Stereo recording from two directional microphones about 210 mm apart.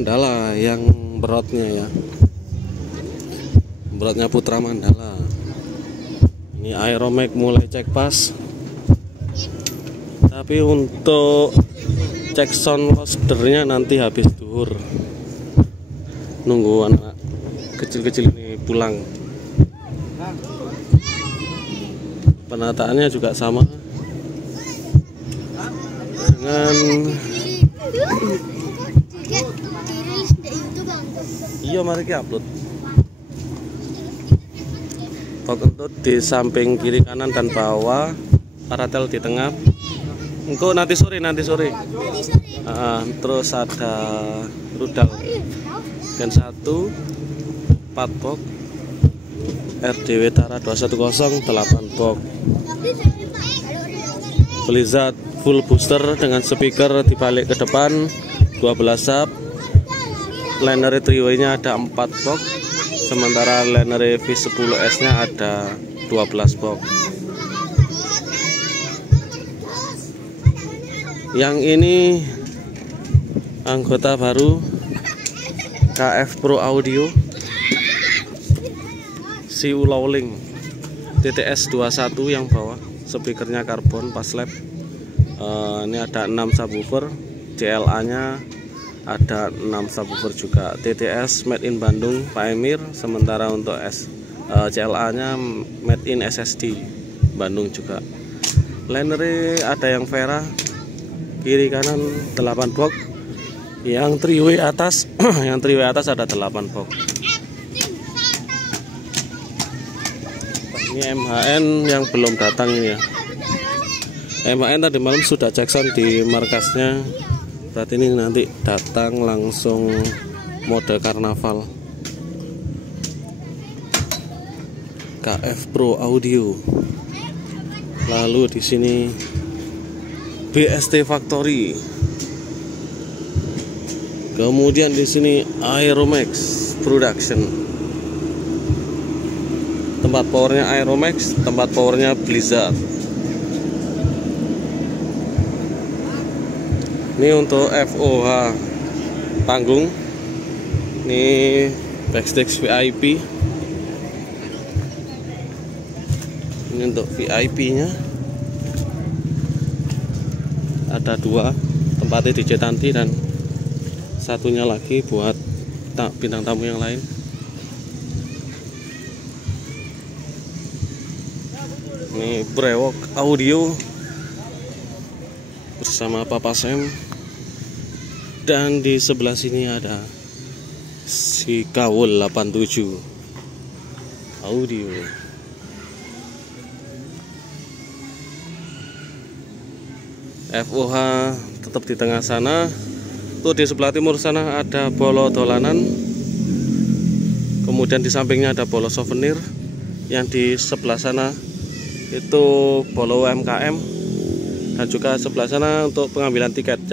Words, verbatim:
Mandala yang beratnya ya, beratnya Putra Mandala. Ini Aeromax mulai cek pas, tapi untuk cek sound loadernya nanti habis duhur, nunggu anak kecil-kecil ini pulang. Penataannya juga sama dengan iya, mari kita upload. Box entut di samping kiri, kanan dan bawah, paratel di tengah. Engkau nanti sore, nanti sore. Uh, terus ada rudal gen satu, empat box, R D W Tara dua satu nol, delapan box. Blizzard full booster dengan speaker dibalik ke depan, dua belas sub. Liner three way-nya ada empat box, sementara Liner V sepuluh S-nya ada dua belas box. Yang ini anggota baru K F Pro Audio Siu Lowling T T S dua puluh satu yang bawah, speakernya karbon pas lab. Uh, ini ada enam subwoofer, C L A-nya ada enam subwoofer juga. T T S made in Bandung Pak Emir, sementara untuk S, uh, C L A-nya made in S S D Bandung juga. Liner ada yang Vera kiri kanan delapan box, yang three way atas yang three way atas ada delapan box. Ini M H N yang belum datang ini ya. M H N tadi malam sudah cek sound di markasnya, berarti ini nanti datang langsung mode karnaval. K F Pro Audio. Lalu di sini B S T Factory. Kemudian di sini Aeromax Production. Tempat powernya Aeromax, tempat powernya Blizzard. Ini untuk F O H panggung. Ini backstage V I P. Ini untuk V I P-nya. Ada dua, tempatnya D J Tanti dan satunya lagi buat bintang tamu yang lain. Ini Brewok Audio bersama Papa Sam. Dan di sebelah sini ada si Kawul delapan tujuh Audio. F O H tetap di tengah sana. Tuh di sebelah timur sana ada bolo dolanan. Kemudian di sampingnya ada bolo souvenir. Yang di sebelah sana itu bolo U M K M. Dan juga sebelah sana untuk pengambilan tiket.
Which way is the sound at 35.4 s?
15° left (ahead or behind).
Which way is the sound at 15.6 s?
20° left (ahead or behind).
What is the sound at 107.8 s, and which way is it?
Children playing, 55° left (ahead or behind).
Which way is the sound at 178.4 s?
30° left (ahead or behind).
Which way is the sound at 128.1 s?
40° left (ahead or behind).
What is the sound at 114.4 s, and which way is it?
Speech, 40° left (ahead or behind).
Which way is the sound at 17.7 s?
20° left (ahead or behind).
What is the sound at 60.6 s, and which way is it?
Speech, 15° left (ahead or behind).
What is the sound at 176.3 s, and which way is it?
Speech, 35° left (ahead or behind).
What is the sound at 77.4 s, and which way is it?
Horse, 60° left (ahead or behind).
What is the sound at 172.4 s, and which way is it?
Speech, 10° left (ahead or behind).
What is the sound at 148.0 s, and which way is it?
Speech, 5° left (ahead or behind).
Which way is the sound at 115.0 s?
45° left (ahead or behind).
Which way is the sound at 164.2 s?
30° left (ahead or behind).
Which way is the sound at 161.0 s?
30° left (ahead or behind).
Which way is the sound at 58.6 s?
35° left (ahead or behind).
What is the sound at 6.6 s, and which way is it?
Speech, 35° left (ahead or behind).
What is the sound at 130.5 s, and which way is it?
Speech, 30° left (ahead or behind).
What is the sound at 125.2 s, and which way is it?
Speech, 45° left (ahead or behind).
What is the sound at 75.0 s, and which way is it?
Children playing, 50° left (ahead or behind).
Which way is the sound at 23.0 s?
30° left (ahead or behind).